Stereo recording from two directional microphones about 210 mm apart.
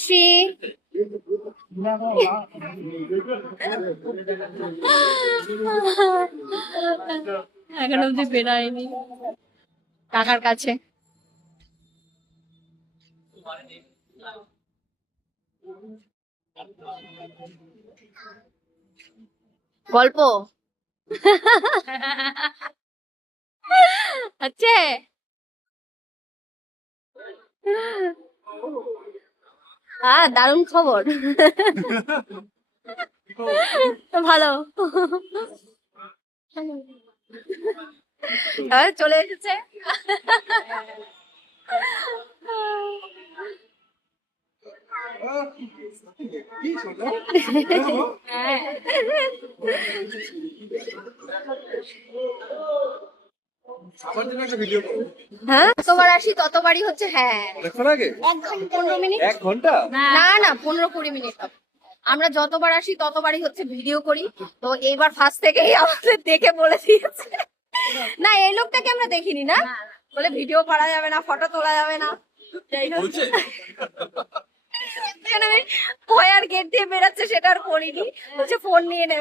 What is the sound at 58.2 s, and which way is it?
A man's voice, 20° right (ahead or behind).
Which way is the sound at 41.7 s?
10° right (ahead or behind).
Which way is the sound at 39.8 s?
Centre (ahead or behind).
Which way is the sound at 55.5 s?
10° left (ahead or behind).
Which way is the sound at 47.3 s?
10° left (ahead or behind).